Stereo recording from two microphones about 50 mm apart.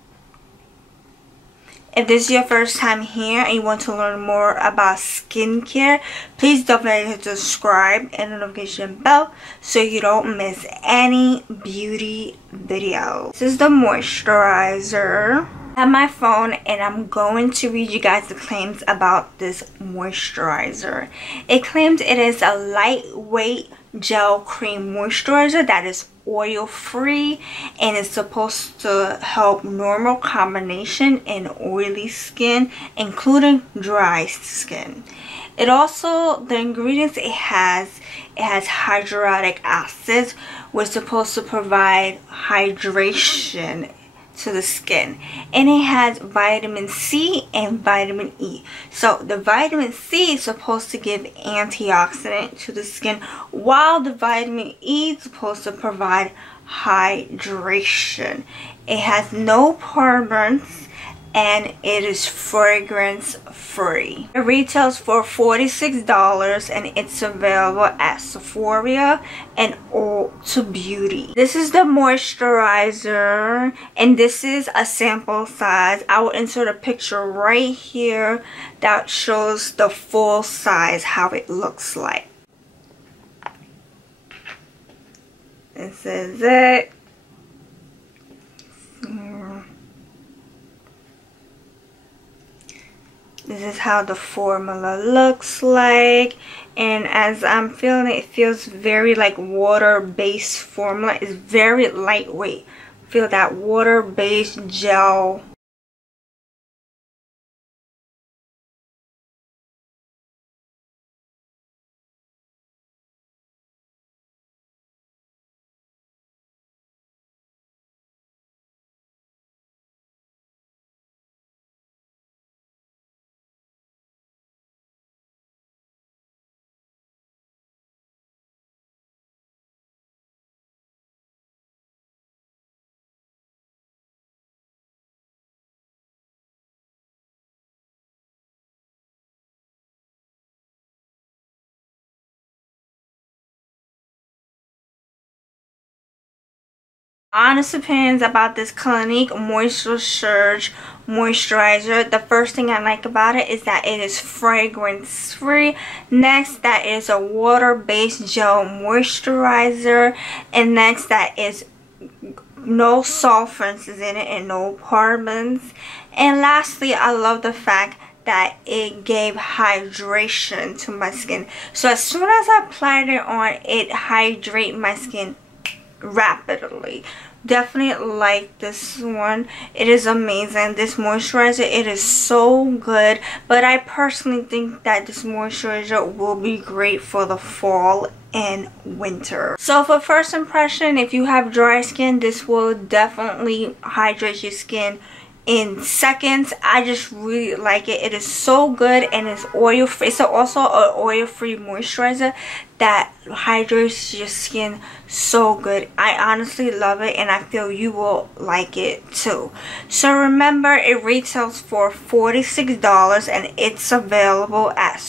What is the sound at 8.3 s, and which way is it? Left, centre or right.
Speech, centre.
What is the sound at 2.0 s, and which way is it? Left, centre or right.
Speech, centre.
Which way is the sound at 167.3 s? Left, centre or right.
Centre.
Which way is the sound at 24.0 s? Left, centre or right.
Centre.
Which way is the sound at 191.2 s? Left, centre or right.
Centre.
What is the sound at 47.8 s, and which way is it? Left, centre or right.
Speech, centre.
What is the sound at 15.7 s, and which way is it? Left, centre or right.
Speech, centre.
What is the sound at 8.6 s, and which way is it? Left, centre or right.
Speech, centre.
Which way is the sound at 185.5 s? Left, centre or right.
Centre.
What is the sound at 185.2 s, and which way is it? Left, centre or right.
A woman's voice, centre.